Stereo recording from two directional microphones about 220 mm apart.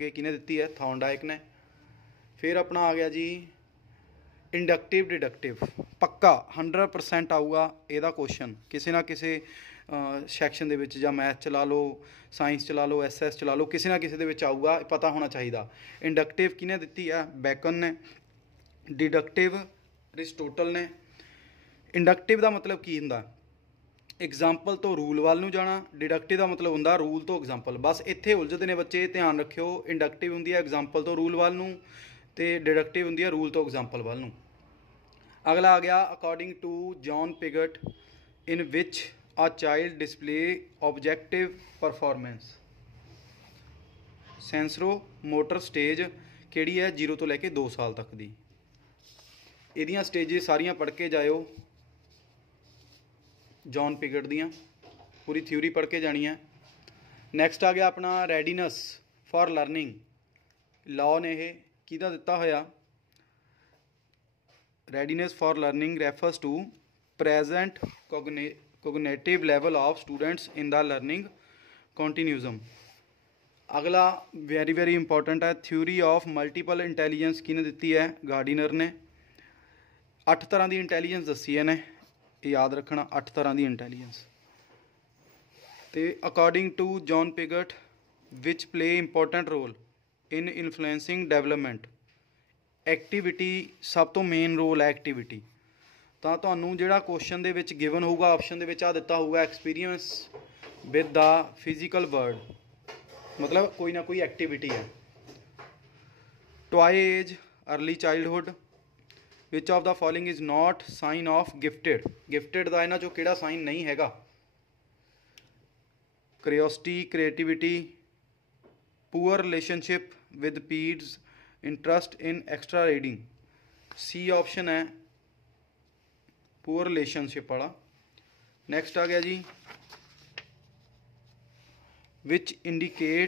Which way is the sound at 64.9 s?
50° left (ahead or behind).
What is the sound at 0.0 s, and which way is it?
A man's voice, 45° left (ahead or behind).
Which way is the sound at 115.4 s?
30° left (ahead or behind).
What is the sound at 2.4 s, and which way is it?
Speech, 40° left (ahead or behind).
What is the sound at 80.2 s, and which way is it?
A man's voice, 50° left (ahead or behind).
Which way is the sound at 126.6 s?
50° left (ahead or behind).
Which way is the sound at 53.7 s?
40° left (ahead or behind).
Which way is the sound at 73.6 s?
40° left (ahead or behind).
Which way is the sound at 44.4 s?
50° left (ahead or behind).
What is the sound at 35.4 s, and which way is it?
Speech, 50° left (ahead or behind).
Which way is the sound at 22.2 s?
50° left (ahead or behind).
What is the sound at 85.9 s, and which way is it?
A man's voice, 50° left (ahead or behind).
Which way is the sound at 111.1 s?
50° left (ahead or behind).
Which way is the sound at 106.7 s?
50° left (ahead or behind).